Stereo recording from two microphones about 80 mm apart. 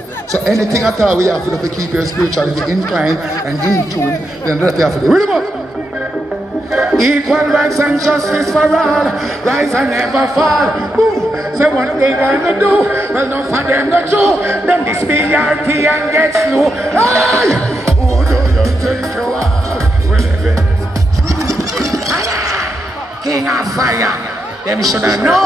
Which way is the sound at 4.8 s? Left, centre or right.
Centre.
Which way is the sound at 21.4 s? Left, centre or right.
Right.